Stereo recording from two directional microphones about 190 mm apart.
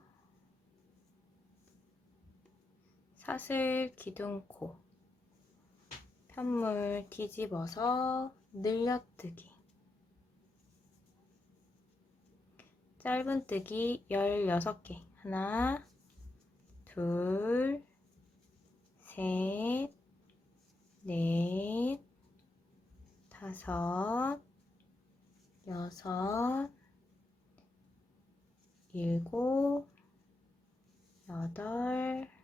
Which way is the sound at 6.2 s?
10° left (ahead or behind).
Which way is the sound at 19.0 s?
10° left (ahead or behind).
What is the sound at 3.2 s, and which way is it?
Speech, 10° left (ahead or behind).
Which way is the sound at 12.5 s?
10° left (ahead or behind).